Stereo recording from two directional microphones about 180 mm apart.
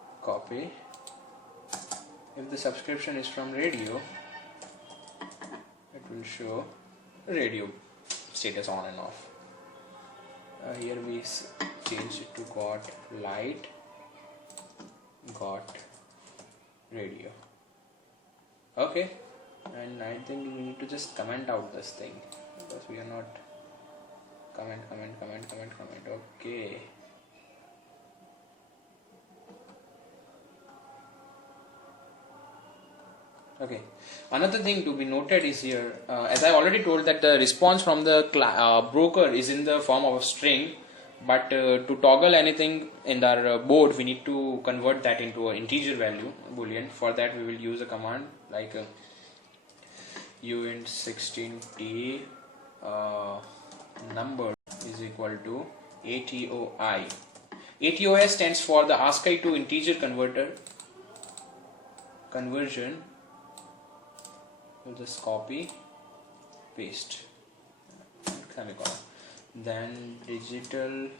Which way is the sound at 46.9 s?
40° left (ahead or behind).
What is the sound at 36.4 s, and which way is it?
A man's voice, 30° left (ahead or behind).